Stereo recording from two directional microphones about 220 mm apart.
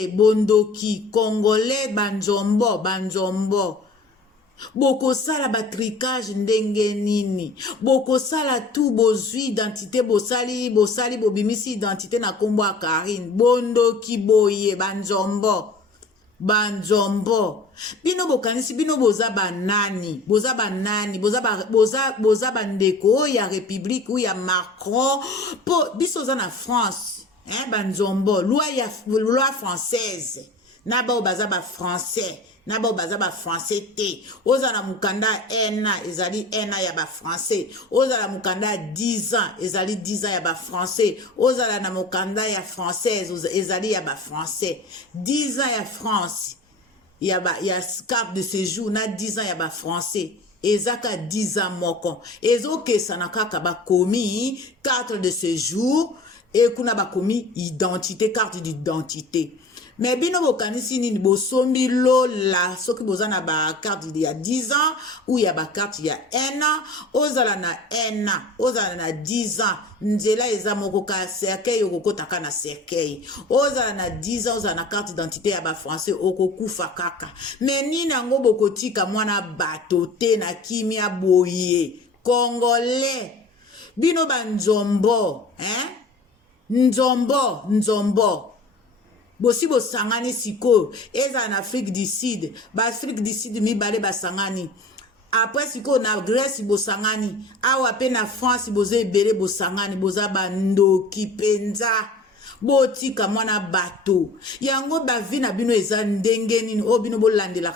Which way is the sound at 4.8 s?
15° left (ahead or behind).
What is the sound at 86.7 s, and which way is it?
A man's voice, 15° left (ahead or behind).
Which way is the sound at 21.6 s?
15° left (ahead or behind).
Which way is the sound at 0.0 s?
15° left (ahead or behind).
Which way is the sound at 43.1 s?
15° left (ahead or behind).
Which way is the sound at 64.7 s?
20° left (ahead or behind).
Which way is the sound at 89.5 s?
15° left (ahead or behind).